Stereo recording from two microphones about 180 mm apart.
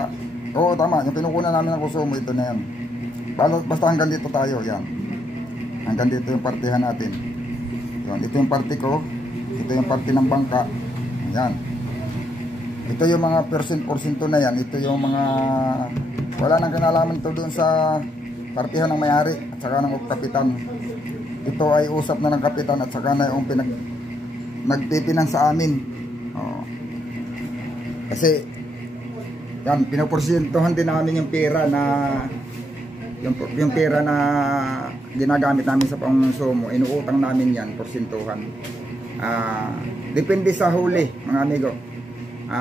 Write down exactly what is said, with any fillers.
Oo, tama. Yung kinukunan namin ng konsumo, ito na yan. Basta hanggang dito tayo, yan. Hanggang dito yung partihan natin. Yan. Ito yung party ko. Ito yung party ng bangka. Yan. Ito yung mga percent-porsyento na yan. Ito yung mga wala nang kinalaman to doon sa partihan ng may-ari at saka ng kapitan. Ito ay usap na ng kapitan at saka na yung pinag nagpipinan sa amin. Oo. Kasi yan, pinaporsyentohan din namin yung pera na yung, yung pera na ginagamit namin sa pangkonsumo. Inuutang namin yan, porsyentohan. Ah, depende sa huli, mga amigo.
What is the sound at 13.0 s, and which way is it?
Speech, 25° left (ahead or behind).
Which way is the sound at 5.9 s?
25° left (ahead or behind).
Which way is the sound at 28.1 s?
50° left (ahead or behind).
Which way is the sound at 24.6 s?
15° left (ahead or behind).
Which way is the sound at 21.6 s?
25° left (ahead or behind).